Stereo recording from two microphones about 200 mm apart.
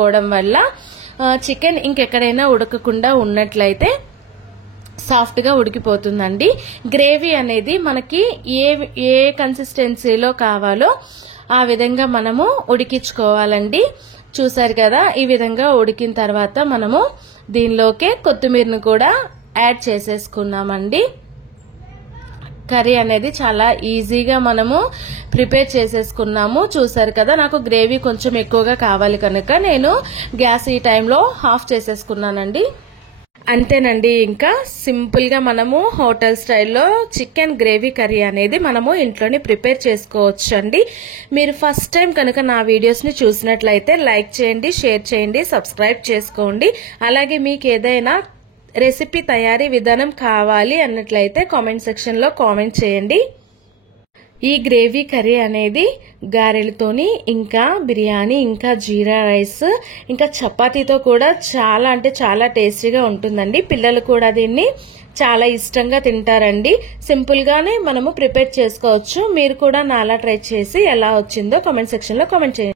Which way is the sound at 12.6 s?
35° right (ahead or behind).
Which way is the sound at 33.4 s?
50° right (ahead or behind).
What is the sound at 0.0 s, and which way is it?
A woman's voice, 35° right (ahead or behind).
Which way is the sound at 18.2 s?
35° right (ahead or behind).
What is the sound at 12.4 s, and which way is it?
A woman's voice, 20° right (ahead or behind).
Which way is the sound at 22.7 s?
35° right (ahead or behind).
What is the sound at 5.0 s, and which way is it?
A woman's voice, 35° right (ahead or behind).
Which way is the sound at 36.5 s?
45° right (ahead or behind).